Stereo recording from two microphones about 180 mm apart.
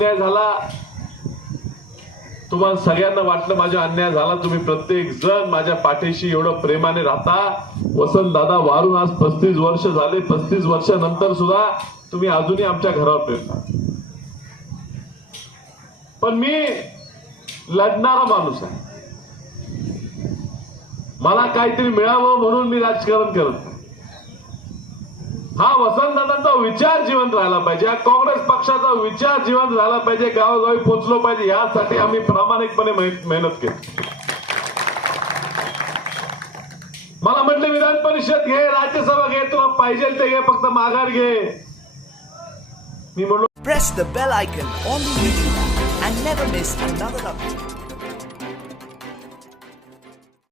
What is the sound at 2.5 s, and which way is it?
A man's voice, 25° left (ahead or behind).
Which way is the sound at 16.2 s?
25° left (ahead or behind).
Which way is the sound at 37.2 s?
25° left (ahead or behind).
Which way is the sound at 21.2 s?
25° left (ahead or behind).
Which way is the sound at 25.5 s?
25° left (ahead or behind).